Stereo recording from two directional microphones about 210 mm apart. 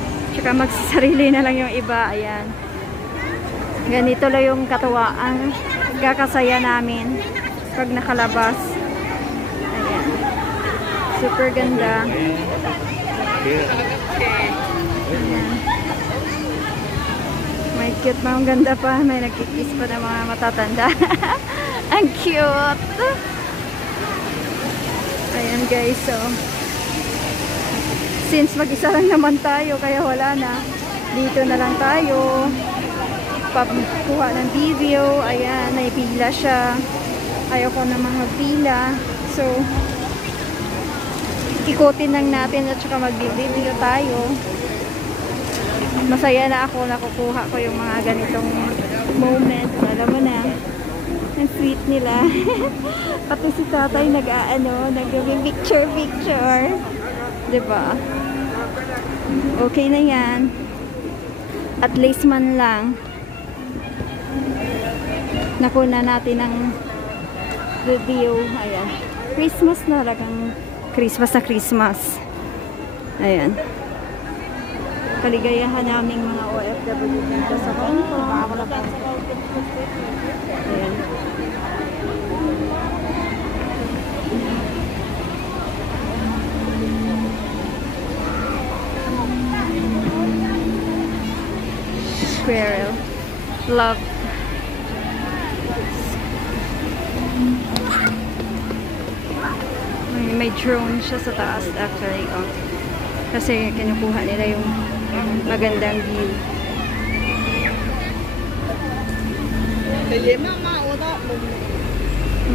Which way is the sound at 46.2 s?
Centre (ahead or behind).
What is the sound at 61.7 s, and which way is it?
A woman's voice, 40° left (ahead or behind).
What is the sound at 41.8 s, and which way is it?
Speech, 5° right (ahead or behind).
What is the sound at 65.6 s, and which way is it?
A woman's voice, 35° left (ahead or behind).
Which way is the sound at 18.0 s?
15° right (ahead or behind).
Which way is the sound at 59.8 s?
40° left (ahead or behind).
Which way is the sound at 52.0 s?
30° left (ahead or behind).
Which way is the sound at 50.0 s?
30° left (ahead or behind).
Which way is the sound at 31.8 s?
10° right (ahead or behind).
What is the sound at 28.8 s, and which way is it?
Speech, 10° right (ahead or behind).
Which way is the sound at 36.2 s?
5° right (ahead or behind).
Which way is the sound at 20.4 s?
5° right (ahead or behind).